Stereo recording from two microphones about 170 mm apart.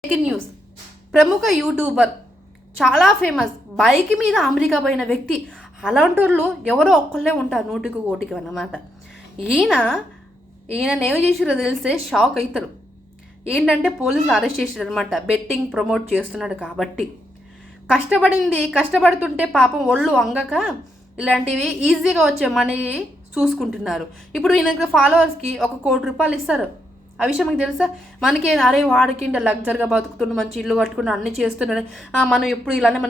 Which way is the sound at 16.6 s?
Centre (ahead or behind).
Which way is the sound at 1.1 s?
Centre (ahead or behind).